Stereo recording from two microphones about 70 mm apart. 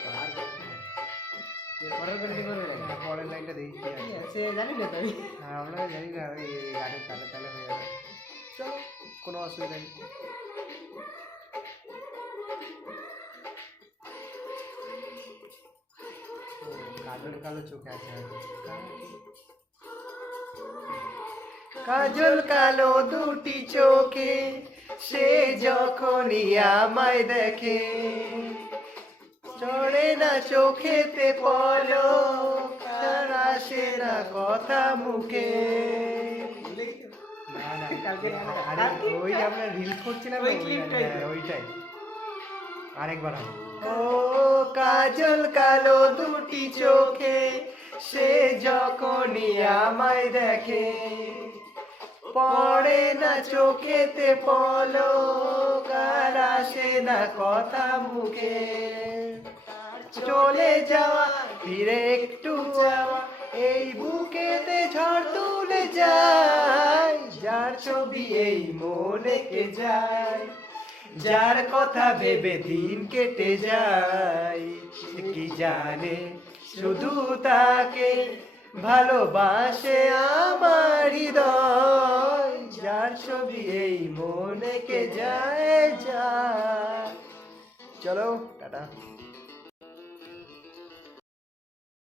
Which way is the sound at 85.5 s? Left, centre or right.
Right.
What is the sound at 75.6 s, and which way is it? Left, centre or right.
Mantra, centre.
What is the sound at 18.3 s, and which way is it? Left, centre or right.
Speech, left.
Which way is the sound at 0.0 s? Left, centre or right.
Left.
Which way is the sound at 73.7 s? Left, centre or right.
Right.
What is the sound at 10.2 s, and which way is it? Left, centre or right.
Music, left.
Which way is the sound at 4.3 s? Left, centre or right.
Left.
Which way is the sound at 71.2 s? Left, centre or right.
Left.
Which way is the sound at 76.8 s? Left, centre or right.
Centre.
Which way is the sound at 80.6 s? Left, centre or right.
Right.